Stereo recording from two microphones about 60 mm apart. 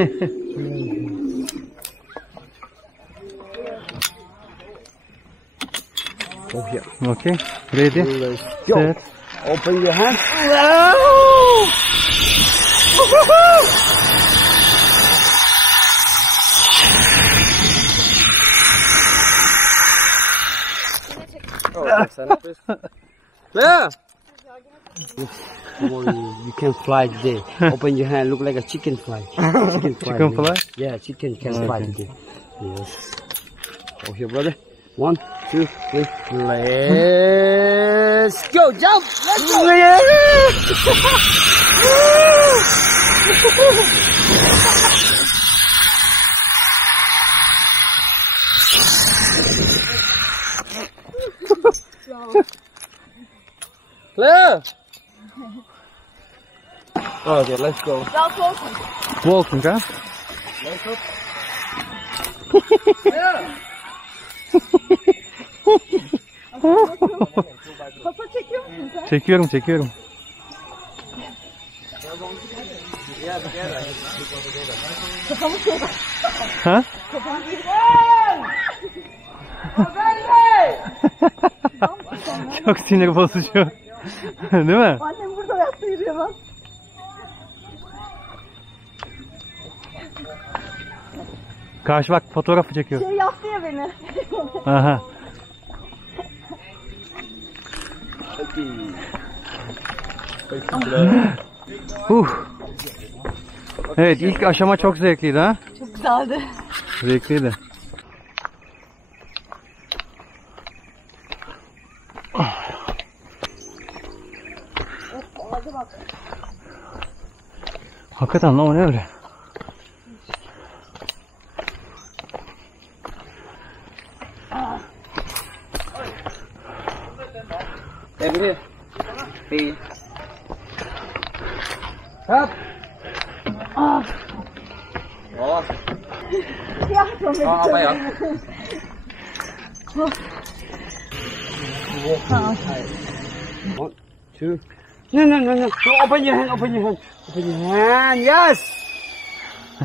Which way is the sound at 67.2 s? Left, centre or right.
Right.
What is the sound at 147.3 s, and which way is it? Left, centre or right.
Speech, centre.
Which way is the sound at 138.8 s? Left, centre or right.
Right.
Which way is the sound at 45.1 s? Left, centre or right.
Left.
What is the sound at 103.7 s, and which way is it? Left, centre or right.
Speech, right.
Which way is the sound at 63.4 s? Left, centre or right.
Left.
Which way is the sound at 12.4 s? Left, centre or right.
Left.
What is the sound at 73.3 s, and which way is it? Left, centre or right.
Snake, left.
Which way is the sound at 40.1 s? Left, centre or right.
Right.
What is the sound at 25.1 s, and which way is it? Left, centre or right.
Speech, right.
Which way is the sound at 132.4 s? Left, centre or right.
Right.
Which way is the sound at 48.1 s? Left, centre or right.
Left.